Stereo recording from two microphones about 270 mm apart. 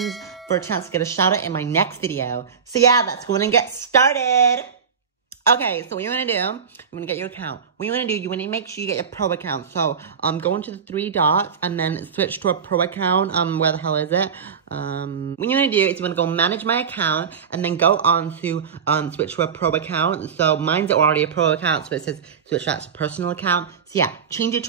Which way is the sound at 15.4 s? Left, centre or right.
Centre.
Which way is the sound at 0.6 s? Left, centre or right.
Centre.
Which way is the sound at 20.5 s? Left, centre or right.
Centre.